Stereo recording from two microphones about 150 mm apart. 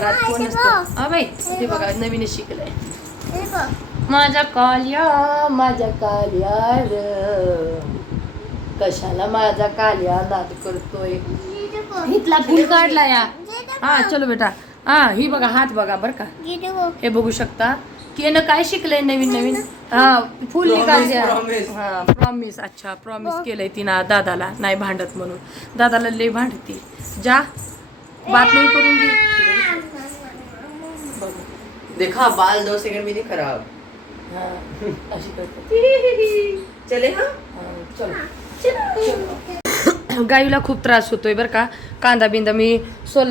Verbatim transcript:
बाई ते बघा नवीन शिकलंय. माझ्या काल्या माझ्या काल्या र कशाला माझा काल्या नाद करतोय. इथला फुल काढला या. हा चलो बेटा. हा ही बघा हात बघा बर का. हे बघू शकता की यानं काय शिकलंय नवीन नवीन. हा फुल निकालते. हा प्रॉमिस. अच्छा प्रॉमिस केलंय तिनं दादाला नाही भांडत म्हणून. दादाला लय भांडती. जा बात नहीं करूंगी. देखा बाल दो सेकंड में नहीं खराब. हाँ अशी करते. चले हाँ चलो चलो. गाईला खूप त्रास होतोय बरं का. कांदा बिंदा मी सोल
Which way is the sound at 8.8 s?
Centre (ahead or behind).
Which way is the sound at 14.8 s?
5° right (ahead or behind).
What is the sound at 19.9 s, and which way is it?
A woman's voice, 15° right (ahead or behind).